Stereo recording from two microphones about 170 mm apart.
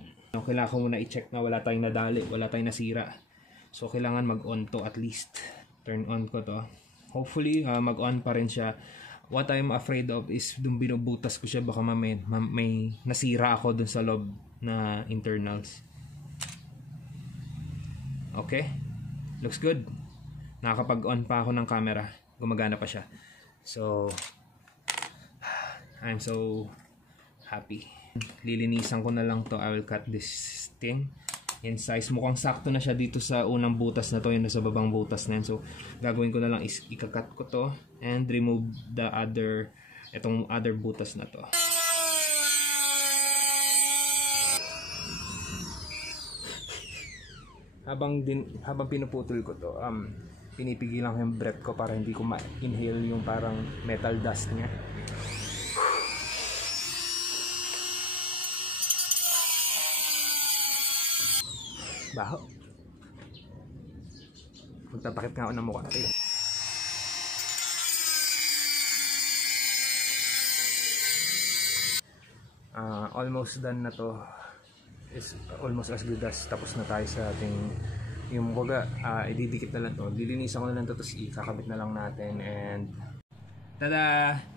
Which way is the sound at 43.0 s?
45° left (ahead or behind).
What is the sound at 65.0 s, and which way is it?
Speech, 10° left (ahead or behind).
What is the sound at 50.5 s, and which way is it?
Speech, 15° left (ahead or behind).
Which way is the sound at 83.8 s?
70° left (ahead or behind).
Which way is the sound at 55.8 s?
35° left (ahead or behind).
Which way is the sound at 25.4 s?
65° left (ahead or behind).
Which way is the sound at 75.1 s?
10° left (ahead or behind).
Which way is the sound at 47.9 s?
35° left (ahead or behind).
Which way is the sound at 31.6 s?
50° left (ahead or behind).